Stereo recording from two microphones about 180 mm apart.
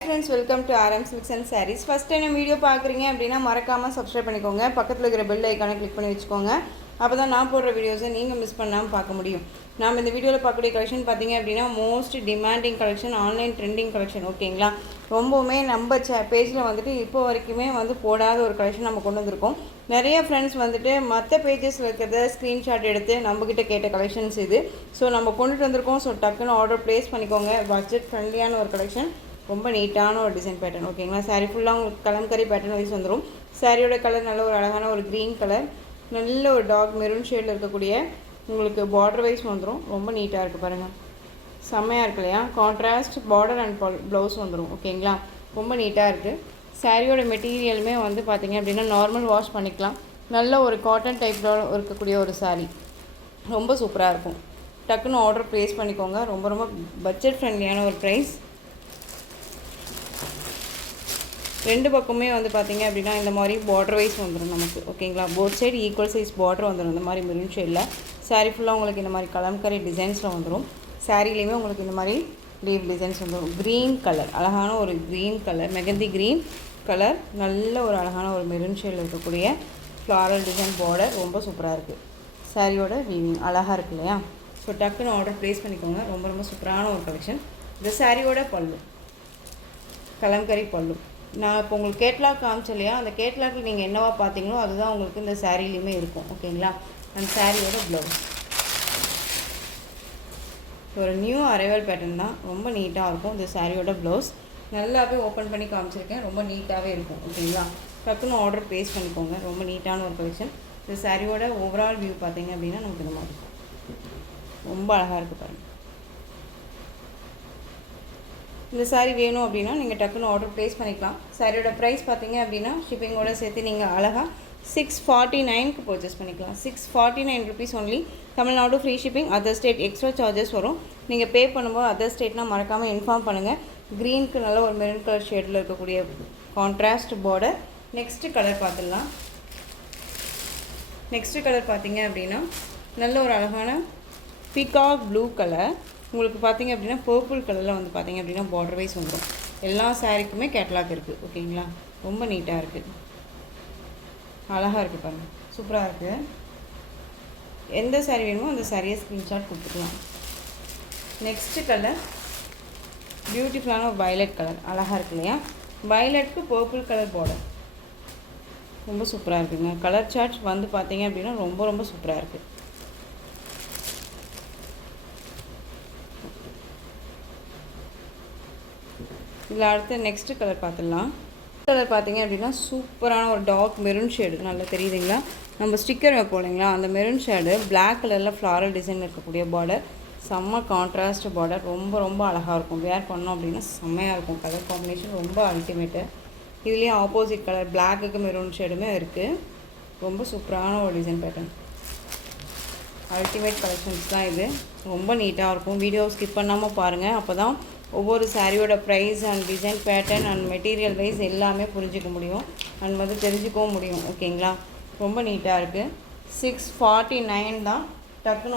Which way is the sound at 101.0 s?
45° left (ahead or behind).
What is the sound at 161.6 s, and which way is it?
Speech, 55° left (ahead or behind).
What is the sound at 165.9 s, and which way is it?
Speech, 45° left (ahead or behind).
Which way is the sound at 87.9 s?
55° left (ahead or behind).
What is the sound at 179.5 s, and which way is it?
Speech, 35° left (ahead or behind).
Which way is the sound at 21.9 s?
40° left (ahead or behind).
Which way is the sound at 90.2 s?
45° left (ahead or behind).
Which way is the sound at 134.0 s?
40° left (ahead or behind).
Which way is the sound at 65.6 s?
35° left (ahead or behind).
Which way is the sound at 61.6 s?
45° left (ahead or behind).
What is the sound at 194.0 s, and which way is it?
Speech, 50° left (ahead or behind).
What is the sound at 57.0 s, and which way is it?
Speech, 35° left (ahead or behind).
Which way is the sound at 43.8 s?
30° left (ahead or behind).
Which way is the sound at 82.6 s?
25° left (ahead or behind).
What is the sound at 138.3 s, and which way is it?
A woman's voice, 50° left (ahead or behind).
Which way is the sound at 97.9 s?
45° left (ahead or behind).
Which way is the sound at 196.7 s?
40° left (ahead or behind).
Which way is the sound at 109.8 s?
45° left (ahead or behind).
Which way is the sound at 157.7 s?
40° left (ahead or behind).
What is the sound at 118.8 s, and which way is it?
A woman's voice, 30° left (ahead or behind).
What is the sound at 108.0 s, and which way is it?
A woman's voice, 55° left (ahead or behind).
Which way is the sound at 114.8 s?
35° left (ahead or behind).